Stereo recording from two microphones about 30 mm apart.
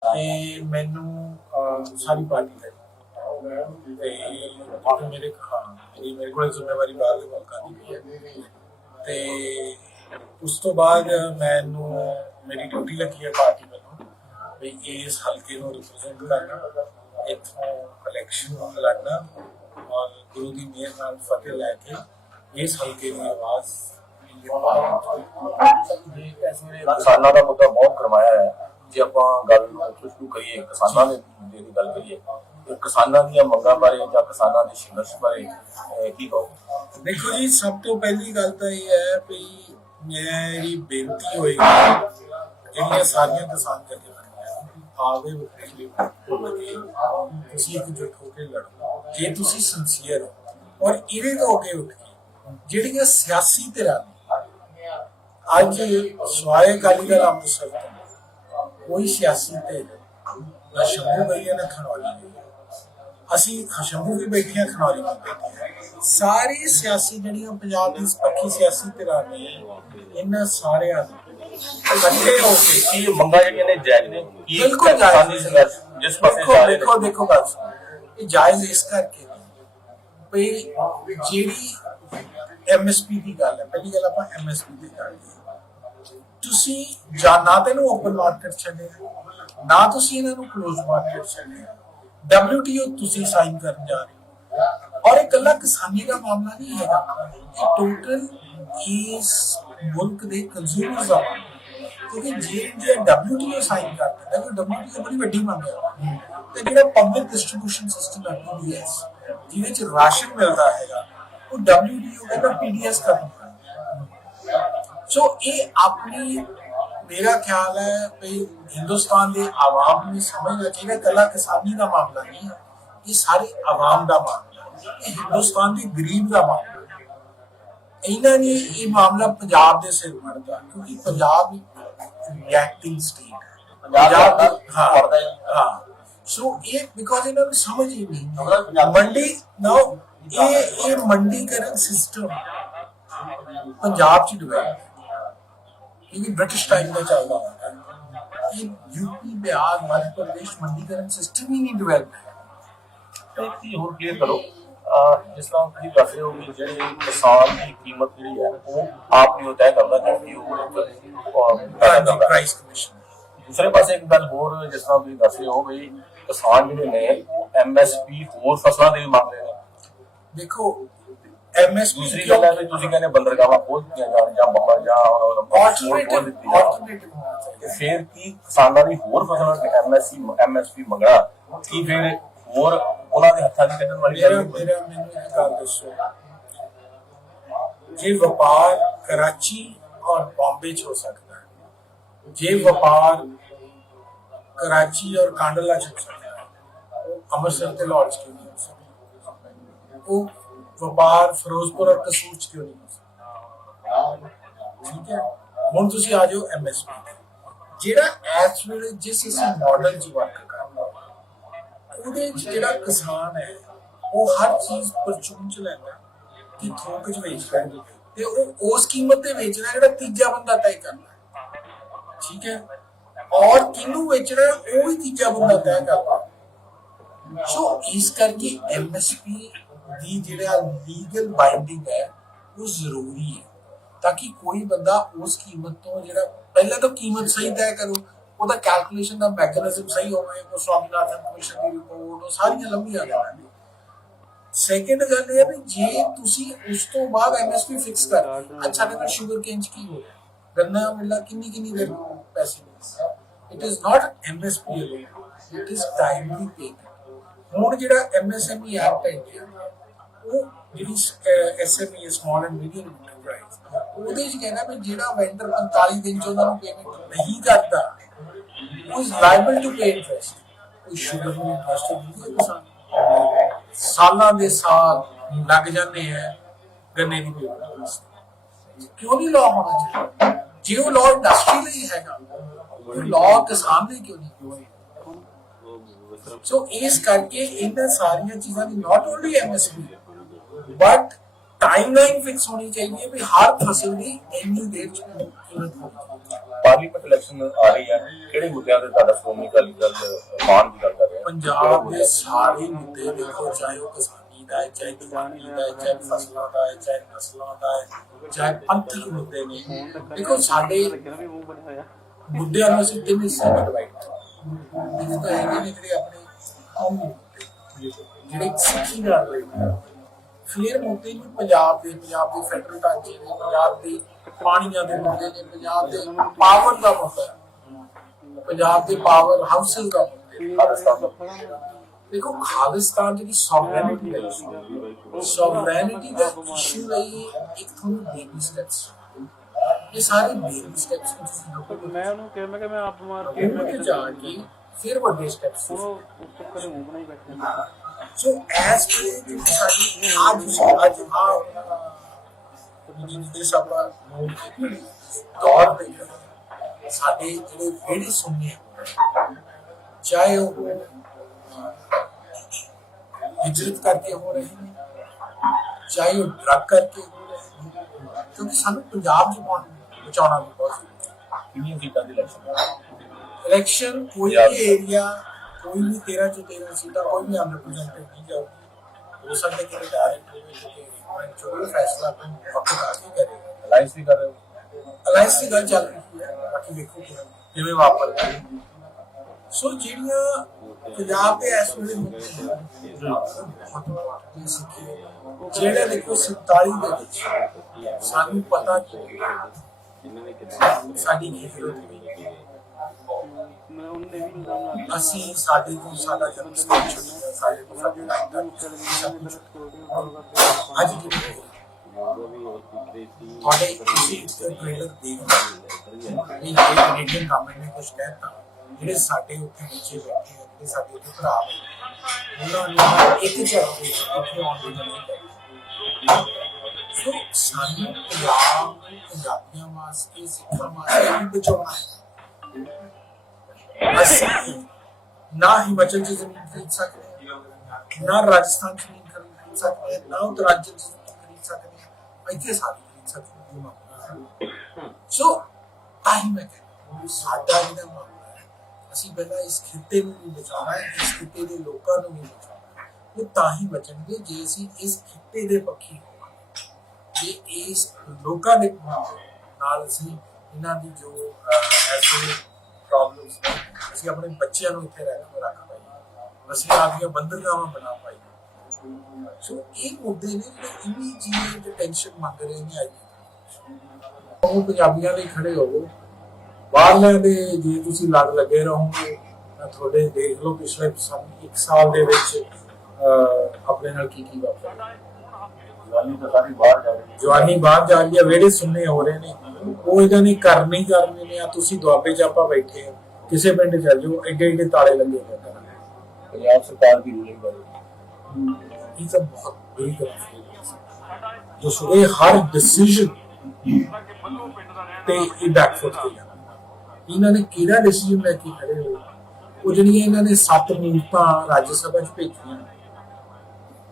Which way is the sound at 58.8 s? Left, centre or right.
Centre.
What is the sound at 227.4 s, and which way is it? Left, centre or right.
A man's voice, centre.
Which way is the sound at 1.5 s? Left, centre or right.
Centre.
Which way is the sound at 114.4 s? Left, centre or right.
Centre.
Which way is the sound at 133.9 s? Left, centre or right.
Centre.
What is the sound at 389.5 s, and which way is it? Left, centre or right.
Speech, centre.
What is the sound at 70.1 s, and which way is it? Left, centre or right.
A man's voice, centre.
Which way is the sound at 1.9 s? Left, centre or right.
Centre.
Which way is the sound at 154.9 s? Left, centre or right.
Centre.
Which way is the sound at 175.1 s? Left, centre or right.
Centre.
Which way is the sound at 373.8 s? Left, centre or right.
Centre.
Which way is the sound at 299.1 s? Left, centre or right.
Centre.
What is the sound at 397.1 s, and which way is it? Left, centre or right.
Speech, centre.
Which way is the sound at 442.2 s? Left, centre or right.
Centre.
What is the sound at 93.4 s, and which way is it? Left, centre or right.
A man's voice, centre.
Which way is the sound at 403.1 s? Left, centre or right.
Centre.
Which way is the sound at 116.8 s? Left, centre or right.
Centre.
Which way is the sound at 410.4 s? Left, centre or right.
Centre.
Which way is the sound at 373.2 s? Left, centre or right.
Centre.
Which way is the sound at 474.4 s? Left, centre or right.
Centre.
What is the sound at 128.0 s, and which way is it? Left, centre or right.
Speech, centre.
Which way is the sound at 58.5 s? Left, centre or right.
Centre.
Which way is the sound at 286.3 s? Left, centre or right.
Centre.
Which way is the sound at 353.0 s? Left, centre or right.
Centre.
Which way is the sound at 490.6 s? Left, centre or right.
Centre.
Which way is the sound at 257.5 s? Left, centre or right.
Centre.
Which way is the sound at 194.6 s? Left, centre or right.
Centre.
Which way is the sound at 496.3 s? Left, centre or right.
Centre.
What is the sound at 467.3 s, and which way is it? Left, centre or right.
Speech, centre.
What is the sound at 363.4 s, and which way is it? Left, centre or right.
Speech, centre.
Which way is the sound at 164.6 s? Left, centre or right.
Centre.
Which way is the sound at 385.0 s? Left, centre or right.
Centre.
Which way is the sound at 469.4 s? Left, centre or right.
Centre.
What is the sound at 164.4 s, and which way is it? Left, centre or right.
Speech, right.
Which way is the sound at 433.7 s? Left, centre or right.
Centre.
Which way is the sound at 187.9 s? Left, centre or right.
Centre.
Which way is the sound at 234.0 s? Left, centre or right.
Centre.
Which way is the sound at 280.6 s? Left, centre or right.
Centre.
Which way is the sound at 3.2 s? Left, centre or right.
Centre.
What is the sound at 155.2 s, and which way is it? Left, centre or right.
A man's voice, centre.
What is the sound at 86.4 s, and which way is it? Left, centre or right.
Speech, centre.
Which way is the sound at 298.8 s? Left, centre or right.
Right.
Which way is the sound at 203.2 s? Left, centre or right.
Centre.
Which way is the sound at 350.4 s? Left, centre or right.
Centre.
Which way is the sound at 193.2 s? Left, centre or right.
Centre.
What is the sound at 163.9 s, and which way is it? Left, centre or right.
A man's voice, centre.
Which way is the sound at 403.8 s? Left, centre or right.
Centre.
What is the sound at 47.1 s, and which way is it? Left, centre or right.
Speech, centre.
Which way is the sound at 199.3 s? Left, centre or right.
Centre.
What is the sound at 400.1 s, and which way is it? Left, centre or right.
Speech, centre.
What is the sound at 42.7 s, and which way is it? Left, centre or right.
A man's voice, centre.